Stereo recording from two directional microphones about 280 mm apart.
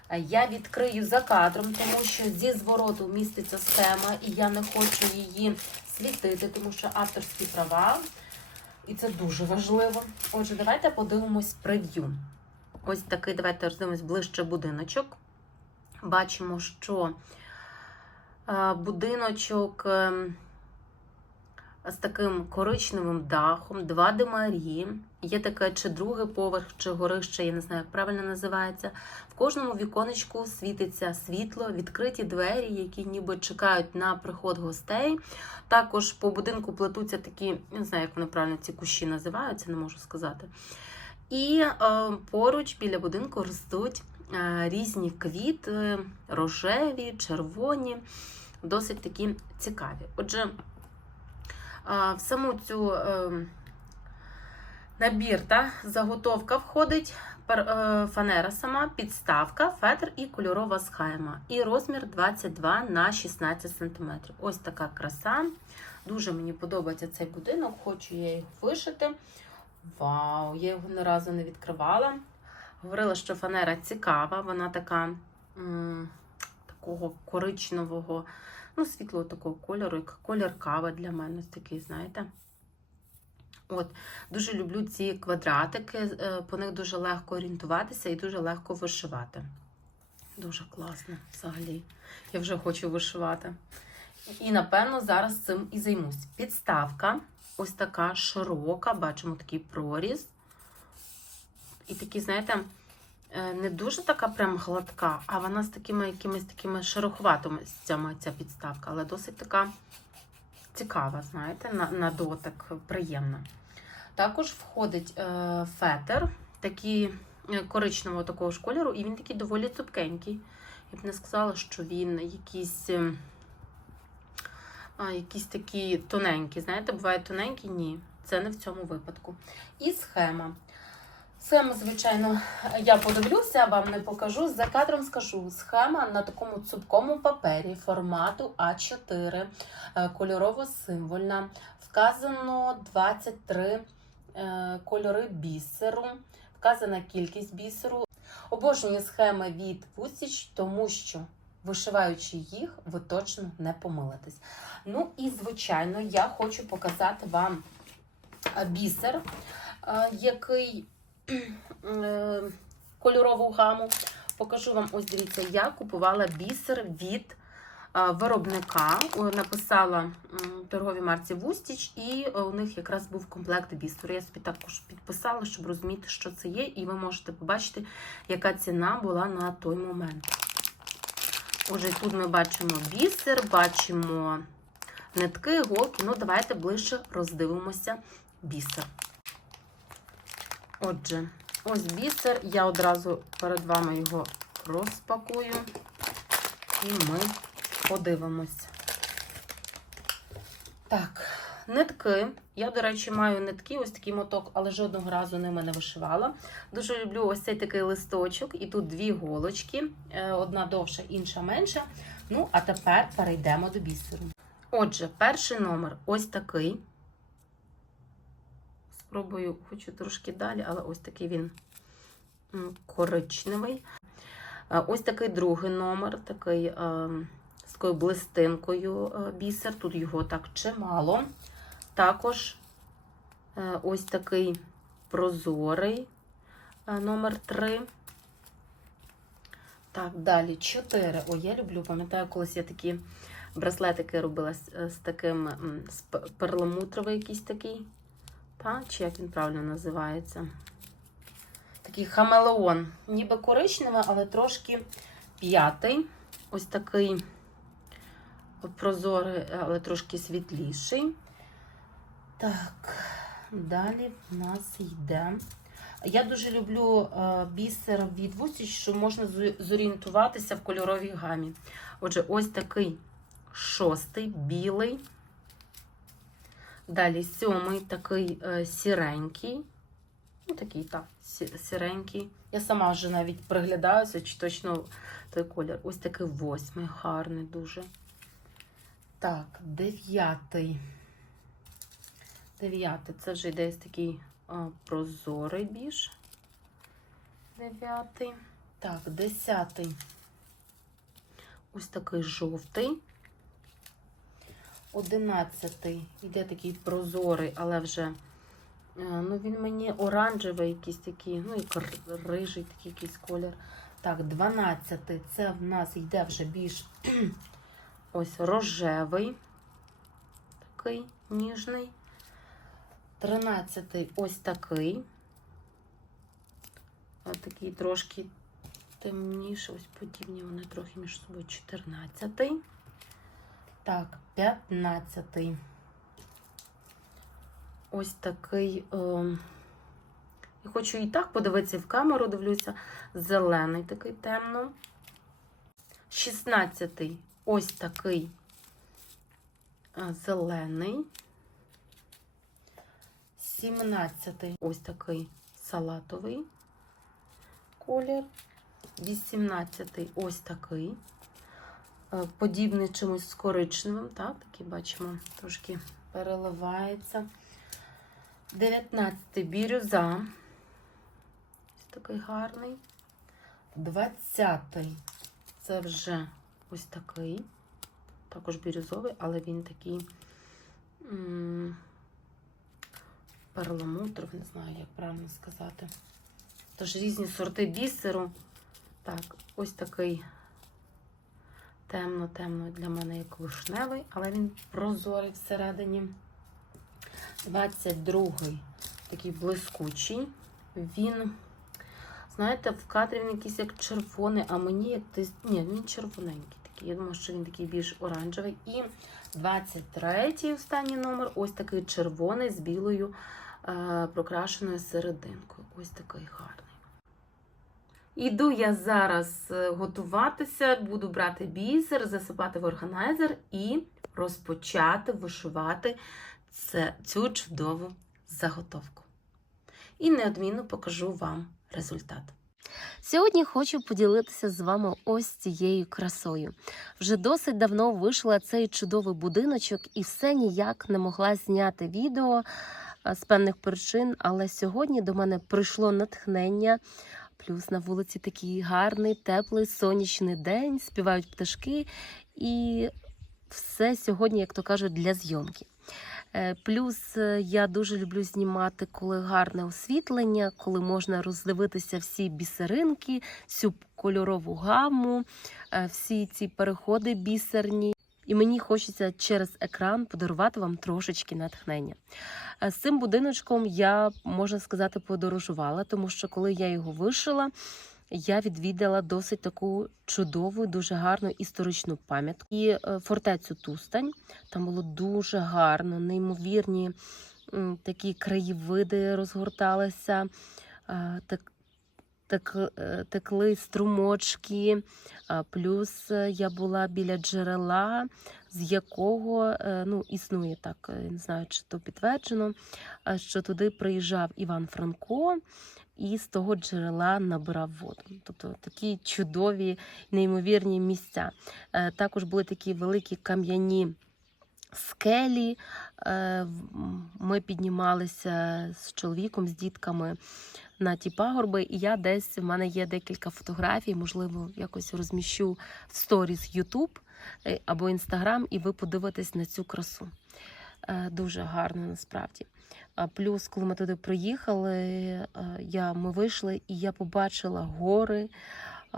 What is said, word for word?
Я відкрию за кадром, тому що зі звороту міститься схема, і я не хочу її світити, тому що авторські права, і це дуже важливо. Отже, давайте подивимось прев'ю. Ось такий, давайте роздивимось ближче будиночок. Бачимо, що будиночок з таким коричневим дахом, два димарі, є таке чи другий поверх, чи горище, я не знаю, як правильно називається. В кожному віконечку світиться світло, відкриті двері, які ніби чекають на приход гостей. Також по будинку плетуться такі, я не знаю, як вони правильно ці кущі називаються, не можу сказати. І е, поруч біля будинку ростуть е, різні квіти, рожеві, червоні, досить такі цікаві. Отже, в саму цю е, набір, та, заготовка входить е, фанера сама, підставка, фетр і кольорова схема. І розмір двадцять два на шістнадцять сантиметрів. Ось така краса. Дуже мені подобається цей будинок, хочу я його вишити. Вау, я його ні разу не відкривала. Говорила, що фанера цікава, вона така м, такого коричневого, ну, світлого такого кольору, як колір кави для мене, такий, знаєте. От, дуже люблю ці квадратики, по них дуже легко орієнтуватися і дуже легко вишивати. Дуже класно, взагалі. Я вже хочу вишивати. І, напевно, зараз цим і займусь. Підставка, ось така широка, бачимо такий проріз. І такі, знаєте, не дуже така прям гладка, а вона з такими якимись такими шероховатостями, ця підставка, але досить така цікава, знаєте, на, на дотик, приємна. Також входить е, фетр, такий коричневого такого ж кольору, і він такий доволі цупкенький. Я б не сказала, що він якийсь, е, якийсь такий тоненький, знаєте, буває тоненький, ні, це не в цьому випадку. І схема. Схему, звичайно, я подивлюся, вам не покажу. За кадром скажу. Схема на такому цупкому папері формату а чотири, кольорово-символьна. Вказано двадцять три кольори бісеру, вказана кількість бісеру. Обожнюю схеми від Вусіч, тому що, вишиваючи їх, ви точно не помилитесь. Ну і, звичайно, я хочу показати вам бісер, який кольорову гаму. Покажу вам, ось дивіться, я купувала бісер від виробника, написала торговій марці Вустіч, і у них якраз був комплект бісеру. Я собі також підписала, щоб розуміти, що це є, і ви можете побачити, яка ціна була на той момент. Отже, тут ми бачимо бісер, бачимо нитки, голки. Ну, давайте ближче роздивимося бісер. Отже, ось бісер, я одразу перед вами його розпакую, і ми подивимось. Так, нитки. Я, до речі, маю нитки, ось такий моток, але жодного разу ними не вишивала. Дуже люблю ось цей такий листочок, і тут дві голочки, одна довша, інша менша. Ну, а тепер перейдемо до бісеру. Отже, перший номер ось такий. Спробую, хочу трошки далі, але ось такий він коричневий. Ось такий другий номер, такий е, з такою блистинкою е, бісер, тут його так чимало. Також е, ось такий прозорий е, номер три. Так, далі чотири. О, я люблю, пам'ятаю, колись я такі браслетики робила з, з таким з перламутровий якийсь такий. Та, чи як він правильно називається? Такий хамелеон. Ніби коричневий, але трошки п'ятий. Ось такий прозорий, але трошки світліший. Так, далі в нас йде. Я дуже люблю бісер від Вусіч, що можна зорієнтуватися в кольоровій гамі. Отже, ось такий шостий, білий. Далі сьомий, такий е, сіренький. Ну, такий, так, сіренький. Я сама вже навіть приглядаюся, чи точно той колір. Ось такий восьмий, гарний дуже. Так, дев'ятий. Дев'ятий, це вже йде такий а, прозорий більш. Дев'ятий. Так, десятий. Ось такий жовтий. Одинадцятий. Йде такий прозорий, але вже, ну, він мені оранжевий якийсь такий, ну, і рижий такий якийсь колір. Так, дванадцятий. Це в нас йде вже більш ось рожевий. Такий ніжний. тринадцятий ось такий. Ось такий трошки темніше, ось подібні вони трохи між собою. чотирнадцятий. Так, п'ятнадцятий. Ось такий, е, я хочу і так подивитися, в камеру дивлюся, зелений такий темно. шістнадцятий ось такий е, зелений. сімнадцятий ось такий салатовий колір. вісімнадцятий ось такий. Подібний чимось з коричневим, так, такий, бачимо, трошки переливається. дев'ятнадцятий бірюза. Ось такий гарний. двадцятий це вже ось такий. Також бірюзовий, але він такий м перламутр, не знаю, як правильно сказати. Тож різні сорти бісеру. Так, ось такий темно-темно для мене як вишневий, але він прозорий всередині. двадцять другий такий блискучий. Він, знаєте, в кадрі він якийсь як червоний, а мені як десь, ні, він червоненький такий. Я думаю, що він такий більш оранжевий. І двадцять третій останній номер, ось такий червоний з білою е, прокрашеною серединкою. Ось такий гарний. Іду я зараз готуватися, буду брати бісер, засипати в органайзер і розпочати вишивати це, цю чудову заготовку. І неодмінно покажу вам результат. Сьогодні хочу поділитися з вами ось цією красою. Вже досить давно вишила цей чудовий будиночок і все ніяк не могла зняти відео з певних причин, але сьогодні до мене прийшло натхнення. Плюс на вулиці такий гарний, теплий, сонячний день, співають пташки і все сьогодні, як то кажуть, для зйомки. Плюс я дуже люблю знімати, коли гарне освітлення, коли можна роздивитися всі бісеринки, всю кольорову гаму, всі ці переходи бісерні. І мені хочеться через екран подарувати вам трошечки натхнення. З цим будиночком я, можна сказати, подорожувала, тому що коли я його вишила, я відвідала досить таку чудову, дуже гарну історичну пам'ятку. І фортецю Тустань. Там було дуже гарно, неймовірні такі краєвиди розгорталися, так, так, текли струмочки. Плюс я була біля джерела, з якого, ну, існує так, не знаю, чи то підтверджено, що туди приїжджав Іван Франко і з того джерела набирав воду. Тобто такі чудові, неймовірні місця. Також були такі великі кам'яні скелі. Ми піднімалися з чоловіком, з дітками на ті пагорби, і я десь, в мене є декілька фотографій, можливо, якось розміщу в сторіс YouTube або Instagram, і ви подивитесь на цю красу. Дуже гарно, насправді. Плюс, коли ми туди приїхали, я, ми вийшли, і я побачила гори,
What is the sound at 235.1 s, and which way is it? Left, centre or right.
Speech, centre.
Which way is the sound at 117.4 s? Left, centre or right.
Centre.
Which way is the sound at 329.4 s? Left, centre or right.
Centre.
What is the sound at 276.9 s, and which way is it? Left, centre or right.
A woman's voice, centre.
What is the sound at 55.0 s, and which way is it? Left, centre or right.
A woman's voice, centre.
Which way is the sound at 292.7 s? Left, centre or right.
Right.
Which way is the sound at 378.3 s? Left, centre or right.
Centre.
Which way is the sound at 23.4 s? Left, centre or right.
Centre.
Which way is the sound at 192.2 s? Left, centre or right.
Centre.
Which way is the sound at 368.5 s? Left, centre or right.
Right.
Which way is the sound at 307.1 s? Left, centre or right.
Centre.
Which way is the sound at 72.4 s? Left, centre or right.
Centre.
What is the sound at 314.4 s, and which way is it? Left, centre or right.
Speech, right.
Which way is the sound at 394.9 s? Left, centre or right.
Centre.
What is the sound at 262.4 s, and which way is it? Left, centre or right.
Gasp, right.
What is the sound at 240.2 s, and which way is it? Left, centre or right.
Speech, centre.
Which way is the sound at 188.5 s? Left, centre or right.
Centre.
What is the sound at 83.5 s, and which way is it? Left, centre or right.
A woman's voice, centre.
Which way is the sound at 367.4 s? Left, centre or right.
Right.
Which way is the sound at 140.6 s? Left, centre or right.
Centre.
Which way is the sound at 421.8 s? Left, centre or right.
Centre.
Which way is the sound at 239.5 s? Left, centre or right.
Centre.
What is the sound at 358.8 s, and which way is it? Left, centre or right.
Speech, centre.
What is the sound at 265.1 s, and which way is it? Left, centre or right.
A woman's voice, right.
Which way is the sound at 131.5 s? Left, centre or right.
Centre.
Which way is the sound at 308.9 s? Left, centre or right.
Centre.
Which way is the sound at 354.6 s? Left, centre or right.
Centre.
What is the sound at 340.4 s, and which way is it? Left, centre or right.
A woman's voice, centre.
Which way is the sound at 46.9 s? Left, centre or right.
Centre.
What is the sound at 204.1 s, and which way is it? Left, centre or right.
Speech, centre.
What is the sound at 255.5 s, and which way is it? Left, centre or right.
Speech, centre.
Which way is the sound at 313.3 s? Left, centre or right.
Centre.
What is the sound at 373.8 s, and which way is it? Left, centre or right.
Speech, right.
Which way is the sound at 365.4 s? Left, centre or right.
Centre.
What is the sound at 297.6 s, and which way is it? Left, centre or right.
Speech, centre.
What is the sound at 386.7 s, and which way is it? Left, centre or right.
Speech, right.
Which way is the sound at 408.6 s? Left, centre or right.
Centre.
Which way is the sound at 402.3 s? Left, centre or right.
Centre.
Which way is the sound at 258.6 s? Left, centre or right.
Centre.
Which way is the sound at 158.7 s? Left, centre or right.
Centre.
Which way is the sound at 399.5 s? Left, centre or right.
Centre.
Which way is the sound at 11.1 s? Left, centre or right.
Centre.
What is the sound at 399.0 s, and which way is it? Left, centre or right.
Speech, centre.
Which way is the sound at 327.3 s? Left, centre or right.
Centre.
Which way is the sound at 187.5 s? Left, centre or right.
Centre.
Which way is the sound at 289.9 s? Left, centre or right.
Right.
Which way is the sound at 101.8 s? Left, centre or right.
Centre.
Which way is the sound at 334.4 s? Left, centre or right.
Right.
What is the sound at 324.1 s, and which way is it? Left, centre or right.
Speech, centre.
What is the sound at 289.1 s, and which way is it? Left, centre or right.
Speech, centre.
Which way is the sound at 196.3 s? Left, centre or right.
Centre.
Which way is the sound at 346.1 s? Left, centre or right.
Centre.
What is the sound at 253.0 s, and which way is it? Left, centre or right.
Speech, right.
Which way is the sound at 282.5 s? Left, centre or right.
Centre.